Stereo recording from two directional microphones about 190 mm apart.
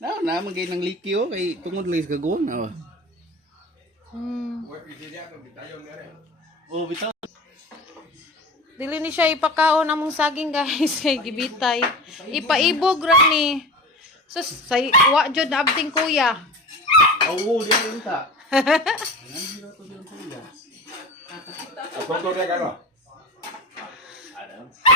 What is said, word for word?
Đó, na magay ng likyo kay tungod lang sa gagawin. Oh. Hmm. Oh, bitaw. Dili ni siya ipakaon among saging guys kay gibitay. Ipaibog ra ni. Sus, say wa jud na abting kuya. Oo, di rin ta. Nandito to din kuya. Ako to kay kano?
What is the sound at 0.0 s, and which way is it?
Speech, 55° right (ahead or behind).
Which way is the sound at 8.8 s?
10° right (ahead or behind).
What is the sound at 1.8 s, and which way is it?
Speech, 40° right (ahead or behind).